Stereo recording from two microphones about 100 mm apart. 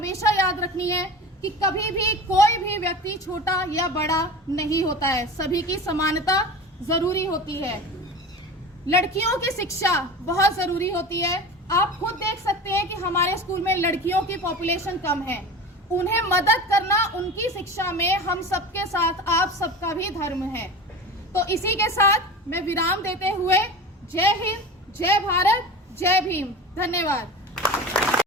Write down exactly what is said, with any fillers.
हमेशा याद रखनी है कि कभी भी कोई भी व्यक्ति छोटा या बड़ा नहीं होता है, सभी की समानता जरूरी होती है। लड़कियों की शिक्षा बहुत जरूरी होती है। आप खुद देख सकते हैं कि हमारे स्कूल में लड़कियों की पॉपुलेशन कम है। उन्हें मदद करना उनकी शिक्षा में हम सबके साथ आप सबका भी धर्म है। तो इसी के साथ मैं विराम देते हुए जय हिंद, जय भारत, जय भीम, धन्यवाद।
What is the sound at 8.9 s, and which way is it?
A woman's voice, 25° left (ahead or behind).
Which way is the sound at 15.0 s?
20° left (ahead or behind).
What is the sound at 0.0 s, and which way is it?
A woman's voice, 30° left (ahead or behind).